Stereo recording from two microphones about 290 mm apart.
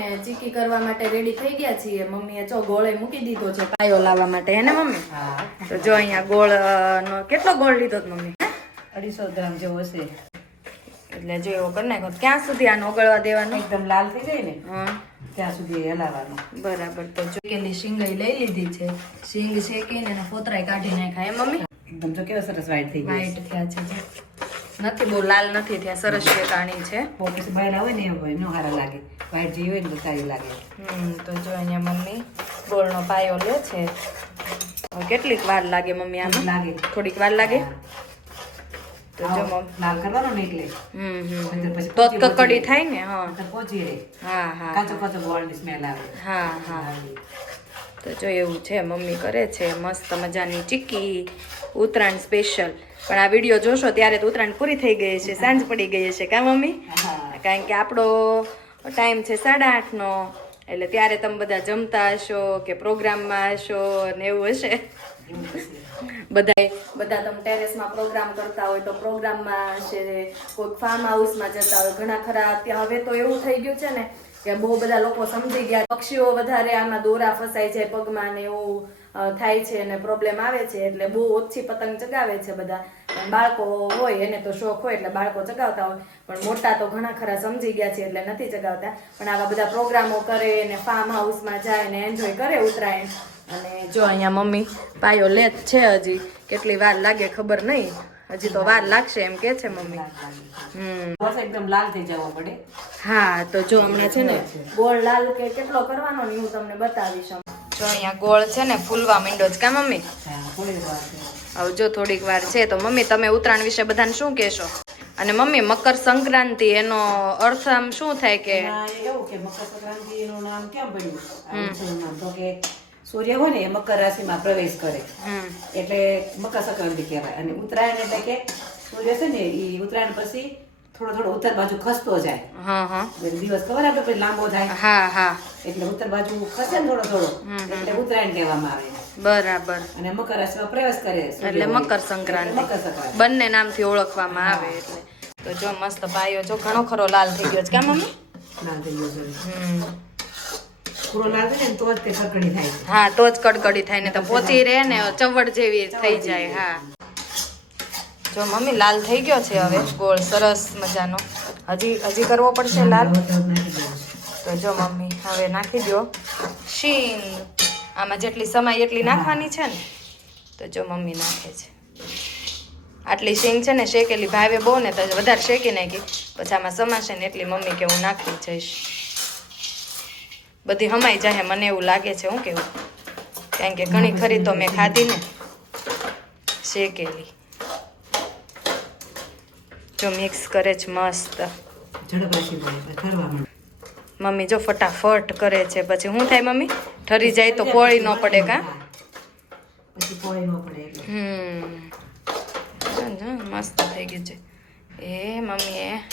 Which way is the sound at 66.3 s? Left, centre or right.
Centre.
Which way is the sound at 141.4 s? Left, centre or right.
Centre.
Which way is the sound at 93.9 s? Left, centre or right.
Centre.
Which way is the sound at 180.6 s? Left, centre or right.
Centre.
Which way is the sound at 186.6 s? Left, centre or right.
Centre.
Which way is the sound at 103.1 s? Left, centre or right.
Centre.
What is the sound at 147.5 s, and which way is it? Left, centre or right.
Speech, centre.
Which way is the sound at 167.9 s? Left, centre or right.
Centre.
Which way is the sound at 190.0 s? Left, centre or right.
Centre.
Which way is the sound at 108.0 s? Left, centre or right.
Centre.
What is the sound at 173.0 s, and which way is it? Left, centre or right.
A woman's voice, centre.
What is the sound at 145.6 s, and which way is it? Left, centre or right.
A woman's voice, centre.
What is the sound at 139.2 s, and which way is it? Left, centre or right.
A woman's voice, centre.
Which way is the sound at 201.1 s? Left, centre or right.
Centre.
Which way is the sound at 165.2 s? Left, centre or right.
Centre.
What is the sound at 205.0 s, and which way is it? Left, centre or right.
A woman's voice, centre.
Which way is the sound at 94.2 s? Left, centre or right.
Centre.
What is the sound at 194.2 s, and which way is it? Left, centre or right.
A woman's voice, centre.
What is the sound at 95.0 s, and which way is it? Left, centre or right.
A woman's voice, centre.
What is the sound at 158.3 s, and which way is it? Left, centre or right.
A woman's voice, centre.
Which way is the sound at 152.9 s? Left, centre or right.
Centre.